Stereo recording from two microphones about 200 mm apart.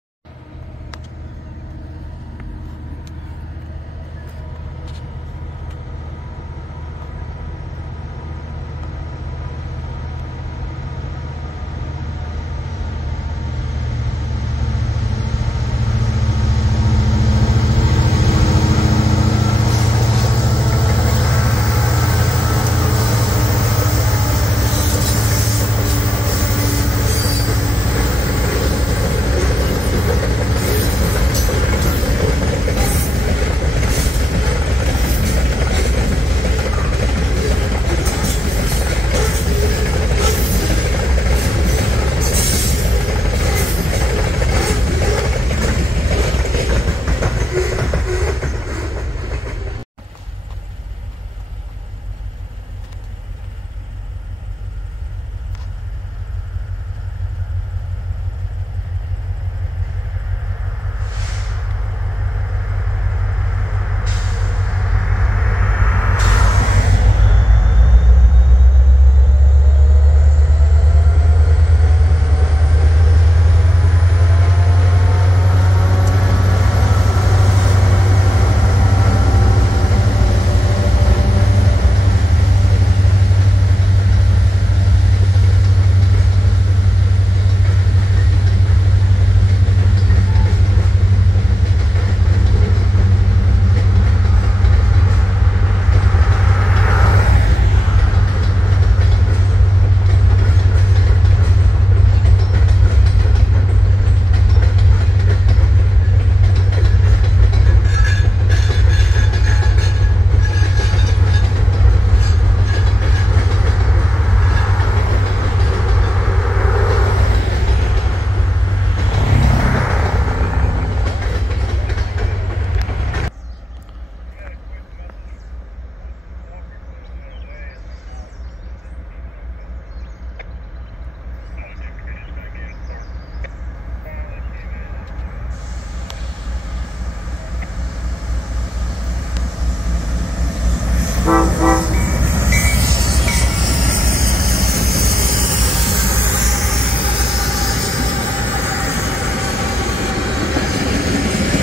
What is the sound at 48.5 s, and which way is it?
Train, 15° right (ahead or behind).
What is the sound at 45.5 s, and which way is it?
Vehicle, 30° right (ahead or behind).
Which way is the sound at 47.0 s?
15° right (ahead or behind).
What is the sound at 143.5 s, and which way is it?
Vehicle, 40° right (ahead or behind).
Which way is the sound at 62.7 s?
5° right (ahead or behind).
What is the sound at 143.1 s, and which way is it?
Train, centre (ahead or behind).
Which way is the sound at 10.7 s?
15° left (ahead or behind).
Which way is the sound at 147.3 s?
Centre (ahead or behind).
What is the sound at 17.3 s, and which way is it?
Vehicle, 30° left (ahead or behind).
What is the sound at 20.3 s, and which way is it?
Vehicle, 15° left (ahead or behind).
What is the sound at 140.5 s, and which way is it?
Vehicle, 5° right (ahead or behind).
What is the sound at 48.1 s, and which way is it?
Music, 15° right (ahead or behind).